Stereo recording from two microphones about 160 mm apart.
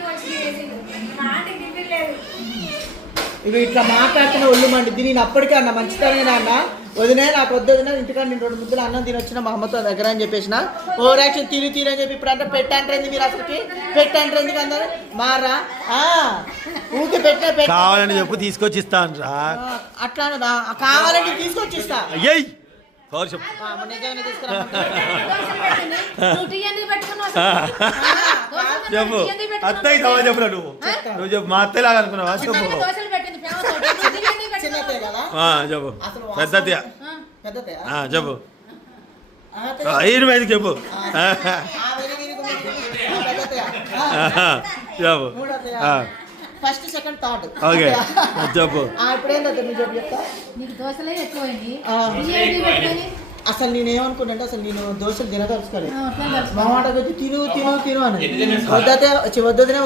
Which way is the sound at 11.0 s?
30° left (ahead or behind).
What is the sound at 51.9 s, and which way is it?
Speech, 35° left (ahead or behind).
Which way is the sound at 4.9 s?
40° right (ahead or behind).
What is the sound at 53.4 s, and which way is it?
A woman's voice, 35° left (ahead or behind).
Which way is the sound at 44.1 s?
Centre (ahead or behind).